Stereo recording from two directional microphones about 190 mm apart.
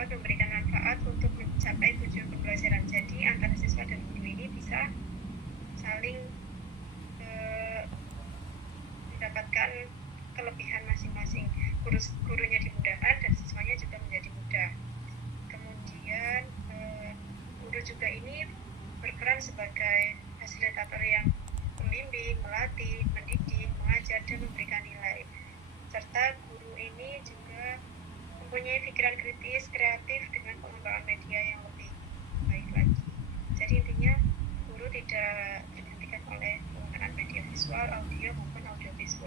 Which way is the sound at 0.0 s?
50° right (ahead or behind).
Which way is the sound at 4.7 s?
50° right (ahead or behind).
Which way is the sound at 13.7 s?
45° right (ahead or behind).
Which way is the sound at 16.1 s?
50° right (ahead or behind).